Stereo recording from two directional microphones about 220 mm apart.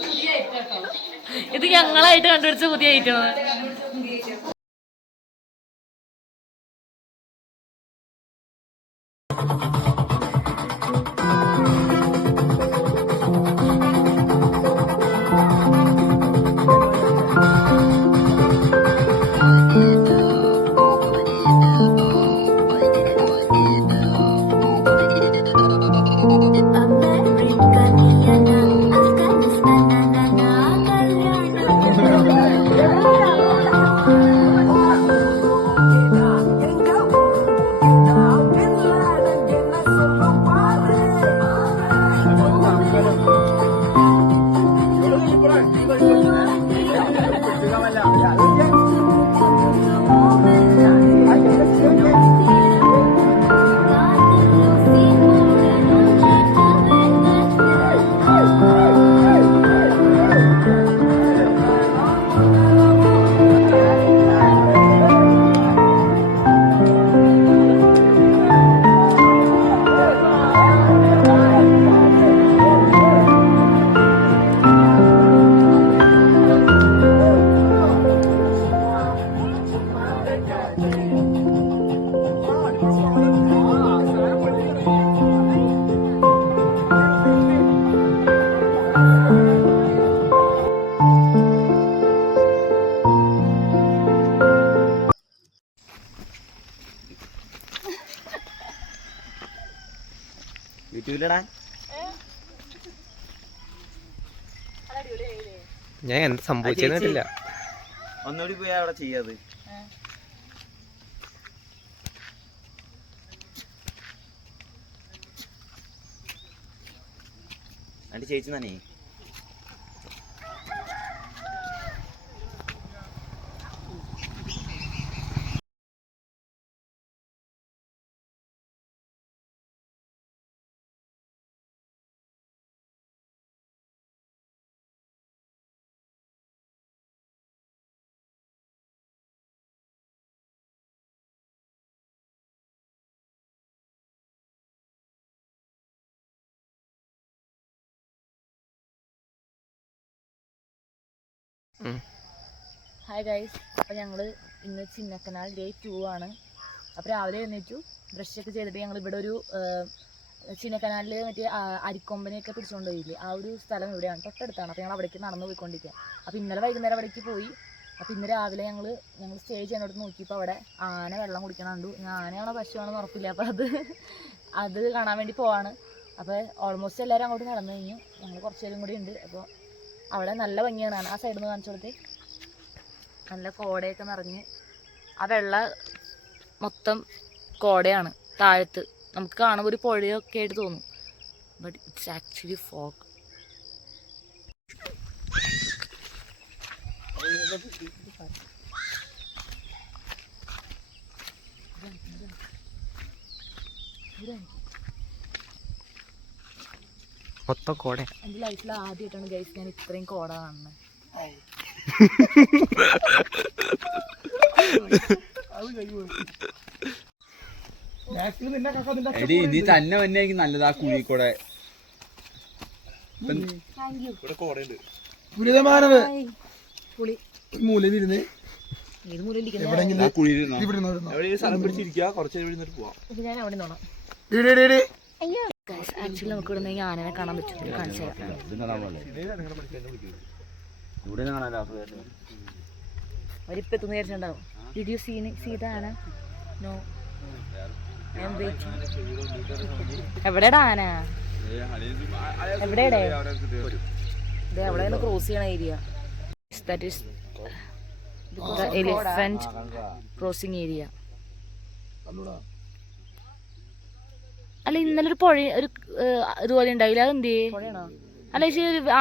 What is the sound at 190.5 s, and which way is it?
Insect, centre (ahead or behind).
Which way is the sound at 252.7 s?
15° left (ahead or behind).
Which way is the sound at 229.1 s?
30° left (ahead or behind).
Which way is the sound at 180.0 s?
15° right (ahead or behind).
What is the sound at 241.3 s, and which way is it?
Speech, 5° right (ahead or behind).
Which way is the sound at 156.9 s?
20° right (ahead or behind).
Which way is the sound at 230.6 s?
10° left (ahead or behind).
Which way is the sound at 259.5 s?
25° right (ahead or behind).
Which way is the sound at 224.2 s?
30° right (ahead or behind).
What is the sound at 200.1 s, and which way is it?
Horse, 15° left (ahead or behind).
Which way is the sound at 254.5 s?
10° left (ahead or behind).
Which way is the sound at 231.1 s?
45° left (ahead or behind).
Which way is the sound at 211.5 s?
5° left (ahead or behind).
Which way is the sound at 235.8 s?
Centre (ahead or behind).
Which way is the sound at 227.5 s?
45° left (ahead or behind).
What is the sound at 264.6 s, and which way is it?
Speech, 5° right (ahead or behind).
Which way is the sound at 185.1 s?
Centre (ahead or behind).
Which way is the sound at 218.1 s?
35° right (ahead or behind).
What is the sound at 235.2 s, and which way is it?
A child's voice, 20° left (ahead or behind).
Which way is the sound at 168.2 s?
15° right (ahead or behind).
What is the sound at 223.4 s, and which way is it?
Speech, 15° right (ahead or behind).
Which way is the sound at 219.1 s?
50° right (ahead or behind).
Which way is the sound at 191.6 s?
15° right (ahead or behind).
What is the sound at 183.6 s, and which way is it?
Cricket, 10° right (ahead or behind).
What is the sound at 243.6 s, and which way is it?
Speech, 5° right (ahead or behind).